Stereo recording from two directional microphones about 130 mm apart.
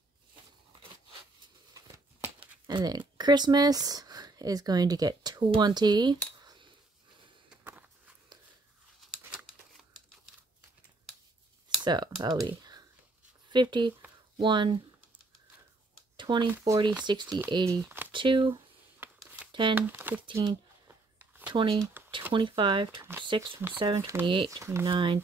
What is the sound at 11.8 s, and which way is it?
Speech, 35° right (ahead or behind).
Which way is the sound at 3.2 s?
35° right (ahead or behind).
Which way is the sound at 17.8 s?
15° right (ahead or behind).